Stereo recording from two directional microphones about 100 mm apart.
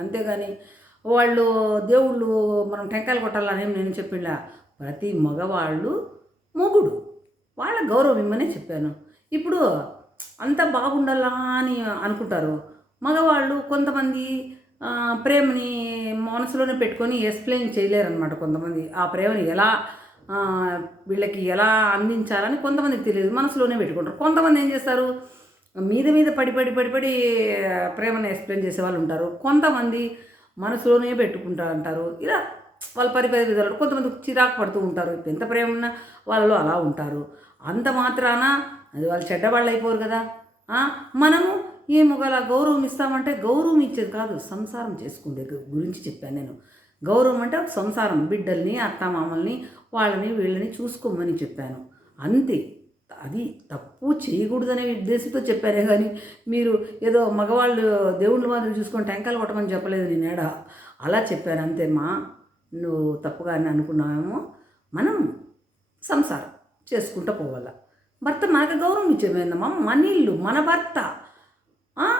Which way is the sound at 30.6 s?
10° right (ahead or behind).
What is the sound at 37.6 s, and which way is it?
Speech, 20° right (ahead or behind).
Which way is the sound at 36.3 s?
10° right (ahead or behind).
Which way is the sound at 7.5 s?
20° right (ahead or behind).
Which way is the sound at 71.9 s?
20° right (ahead or behind).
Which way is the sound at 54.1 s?
20° right (ahead or behind).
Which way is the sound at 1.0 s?
20° right (ahead or behind).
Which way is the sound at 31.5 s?
20° right (ahead or behind).